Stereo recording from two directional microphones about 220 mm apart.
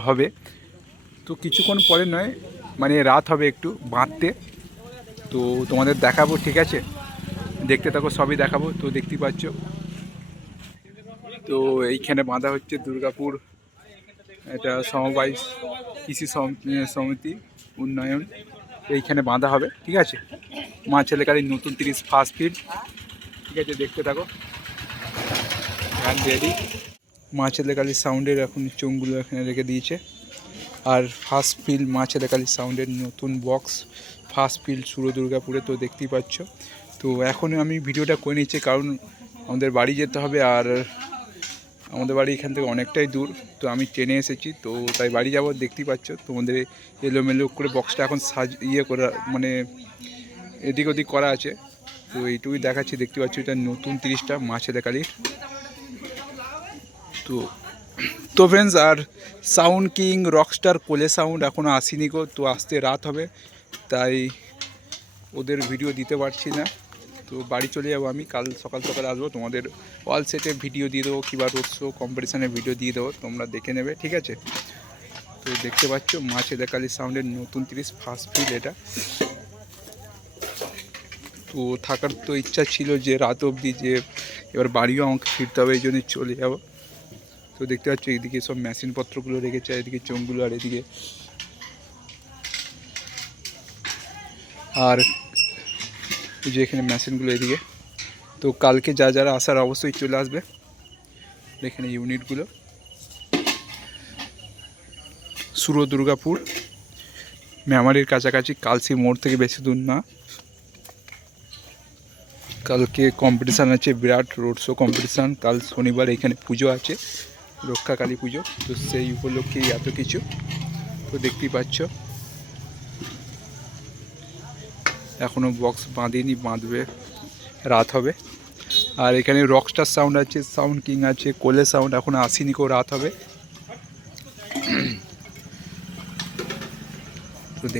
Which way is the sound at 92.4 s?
50° left (ahead or behind).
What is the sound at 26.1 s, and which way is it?
Speech, 30° left (ahead or behind).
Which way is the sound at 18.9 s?
20° left (ahead or behind).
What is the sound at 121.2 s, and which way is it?
Speech, 5° left (ahead or behind).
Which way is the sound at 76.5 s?
10° left (ahead or behind).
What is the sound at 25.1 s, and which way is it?
Vehicle, 15° left (ahead or behind).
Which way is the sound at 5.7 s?
20° left (ahead or behind).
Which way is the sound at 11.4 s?
10° left (ahead or behind).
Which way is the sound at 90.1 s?
20° left (ahead or behind).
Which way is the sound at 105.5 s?
Centre (ahead or behind).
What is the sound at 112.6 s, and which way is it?
Speech, centre (ahead or behind).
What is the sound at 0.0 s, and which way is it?
Speech, 10° left (ahead or behind).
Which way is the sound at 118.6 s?
20° left (ahead or behind).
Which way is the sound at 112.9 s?
15° right (ahead or behind).